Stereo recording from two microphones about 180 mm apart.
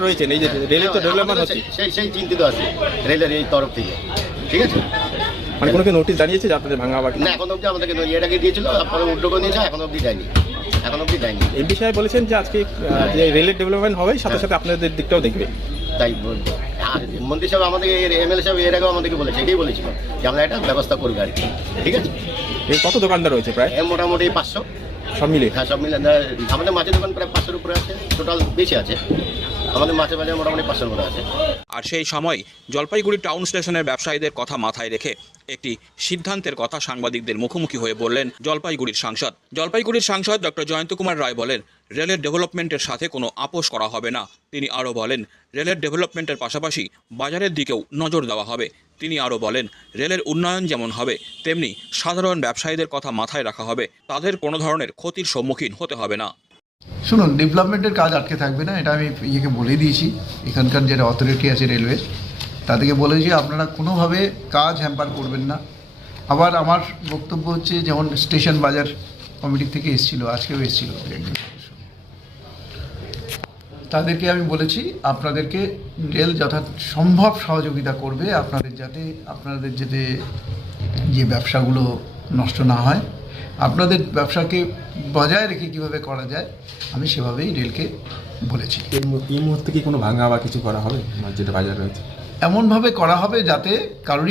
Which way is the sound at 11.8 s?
15° right (ahead or behind).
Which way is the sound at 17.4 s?
15° right (ahead or behind).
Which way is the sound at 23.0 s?
15° right (ahead or behind).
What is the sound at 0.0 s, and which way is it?
A man's voice, 20° right (ahead or behind).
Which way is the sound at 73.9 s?
5° right (ahead or behind).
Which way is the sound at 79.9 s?
10° right (ahead or behind).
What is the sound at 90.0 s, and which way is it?
Speech, 20° right (ahead or behind).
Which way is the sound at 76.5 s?
5° left (ahead or behind).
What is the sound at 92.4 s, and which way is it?
A man's voice, centre (ahead or behind).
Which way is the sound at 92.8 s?
15° right (ahead or behind).